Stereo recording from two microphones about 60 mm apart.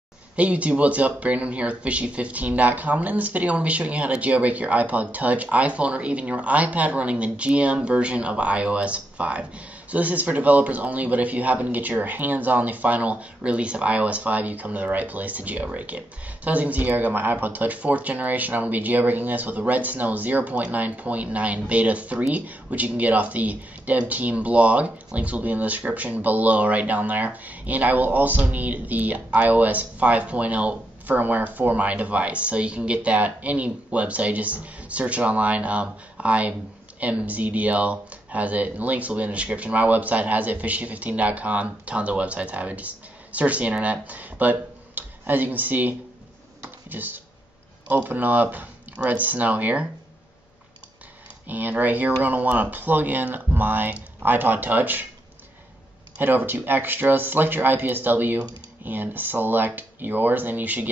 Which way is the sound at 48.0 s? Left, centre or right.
Right.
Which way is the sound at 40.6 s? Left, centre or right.
Right.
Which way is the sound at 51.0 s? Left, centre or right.
Right.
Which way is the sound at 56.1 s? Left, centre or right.
Right.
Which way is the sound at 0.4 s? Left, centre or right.
Right.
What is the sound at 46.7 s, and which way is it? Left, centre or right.
Computer keyboard, right.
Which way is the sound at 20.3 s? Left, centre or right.
Right.